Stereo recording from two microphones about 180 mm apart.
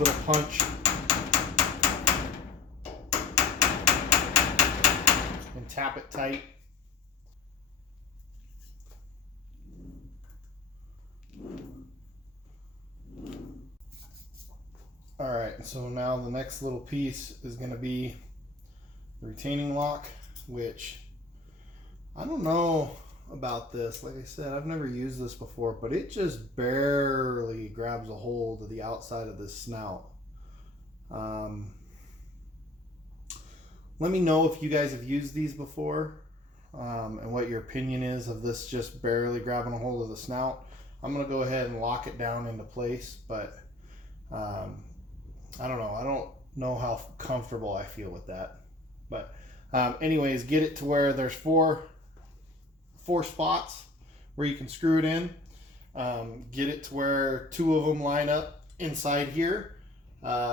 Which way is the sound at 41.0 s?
45° right (ahead or behind).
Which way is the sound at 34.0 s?
45° right (ahead or behind).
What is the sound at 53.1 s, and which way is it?
Speech, 35° right (ahead or behind).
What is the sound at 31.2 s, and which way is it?
Speech, 40° right (ahead or behind).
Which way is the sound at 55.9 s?
45° right (ahead or behind).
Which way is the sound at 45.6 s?
45° right (ahead or behind).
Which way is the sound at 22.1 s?
40° right (ahead or behind).